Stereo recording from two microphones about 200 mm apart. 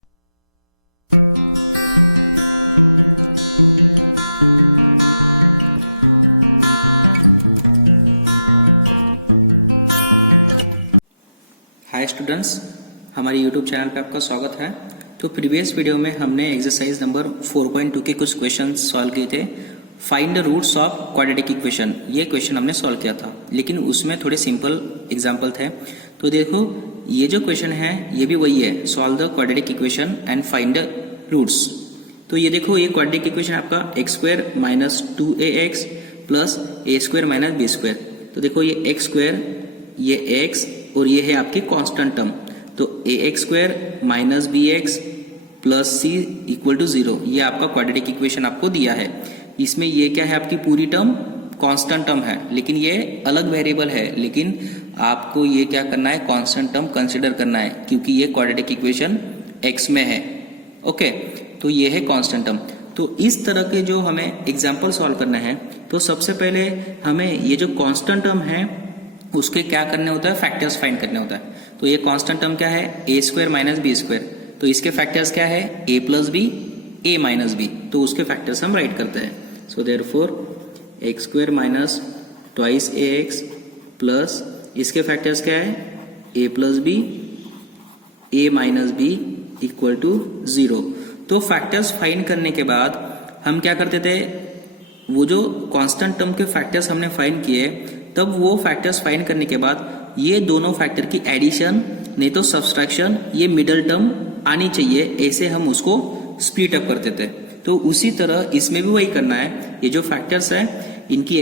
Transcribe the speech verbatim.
Hi students, हमारे YouTube channel पे आपका स्वागत है। तो प्रीवियस वीडियो में हमने exercise number four point two के कुछ क्वेश्चन सॉल्व किए थे। Find the roots of quadratic equation, ये क्वेश्चन हमने सॉल्व किया था, लेकिन उसमें थोड़े सिंपल एग्जांपल थे। तो देखो, ये जो क्वेश्चन है ये भी वही है, solve the quadratic equation and find the roots. तो ये देखो, ये क्वाड्रेटिक इक्वेशन आपका एक्स स्क्वायर माइनस टू ए एक्स प्लस ए स्क्वायर माइनस बी स्क्वायर। तो देखो, ये एक्स स्क्वायर, ये एक्स और ये है आपकी कांस्टेंट टर्म। तो ए x square minus B x plus C equal to zero, ये आपका क्वाड्रेटिक इक्वेशन आपको दिया है। इसमें ये क्या है, आपकी पूरी टर्म कांस्टेंट टर्म है, लेकिन ये अलग वेरिएबल है, लेकिन आपको ये क्या करना है, कांस्टेंट टर्म कंसिडर करना है, क्योंकि ये क्वाड्रेटिक इक्वेशन एक्स में है। ओके, तो ये है कांस्टेंट टर्म। तो इस तरह के जो हमें एग्जाम्पल सॉल्व करना है, तो सबसे पहले हमें ये जो कांस्टेंट टर्म है उसके क्या करने होता है, फैक्टर्स फाइंड करने होता है। तो ये कांस्टेंट टर्म क्या है, ए स्क्वायर माइनस बी स्क्वायर। तो इसके फैक्टर्स क्या है, ए प्लस बी, ए माइनस बी। तो उसके फैक्टर्स हम राइट करते हैं। So therefore x square minus twice ए एक्स प्लस इसके फैक्टर्स क्या है, ए plus B, A minus B equal to zero. तो फैक्टर्स फाइंड करने के बाद हम क्या करते थे, वो जो कांस्टेंट टर्म के फैक्टर्स हमने फाइंड किए, तब वो फैक्टर्स फाइंड करने के बाद ये दोनों फैक्टर की एडिशन नहीं तो सब्सट्रैक्शन, ये मिडल टर्म आनी चाहिए, ऐसे हम उसको स्प्लिट अप करते थे। तो उसी तरह इसमें भी वही करना है। ये जो फैक्टर्स है इनकी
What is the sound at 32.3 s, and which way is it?
Speech, 65° right (ahead or behind).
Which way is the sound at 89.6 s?
70° right (ahead or behind).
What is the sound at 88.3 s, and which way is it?
Speech, 70° right (ahead or behind).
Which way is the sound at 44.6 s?
65° right (ahead or behind).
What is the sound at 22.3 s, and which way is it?
A man's voice, 60° right (ahead or behind).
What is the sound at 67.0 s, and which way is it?
Speech, 65° right (ahead or behind).